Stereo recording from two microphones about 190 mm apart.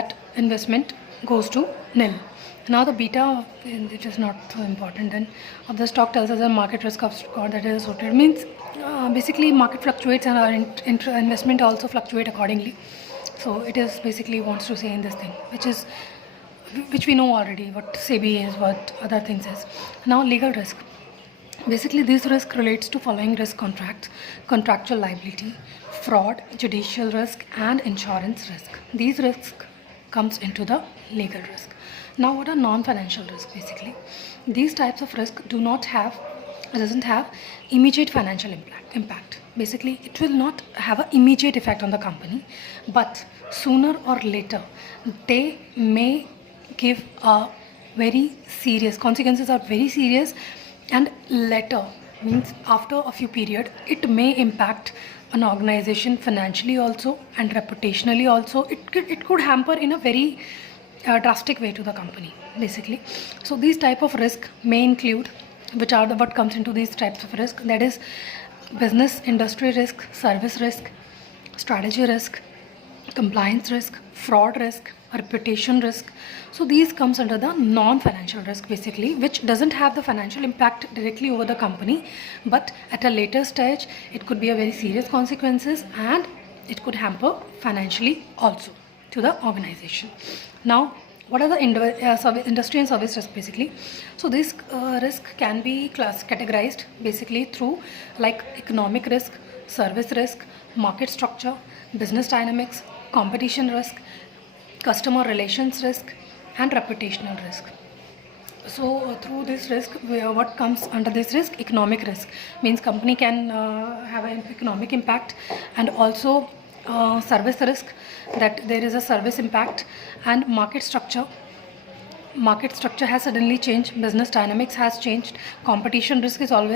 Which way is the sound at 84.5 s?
55° left (ahead or behind).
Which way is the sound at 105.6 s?
60° left (ahead or behind).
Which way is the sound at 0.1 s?
55° left (ahead or behind).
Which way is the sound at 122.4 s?
60° left (ahead or behind).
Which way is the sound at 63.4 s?
55° left (ahead or behind).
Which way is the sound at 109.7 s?
60° left (ahead or behind).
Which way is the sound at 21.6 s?
60° left (ahead or behind).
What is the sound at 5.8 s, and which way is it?
A woman's voice, 55° left (ahead or behind).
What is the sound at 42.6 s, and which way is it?
A woman's voice, 55° left (ahead or behind).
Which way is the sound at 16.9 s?
60° left (ahead or behind).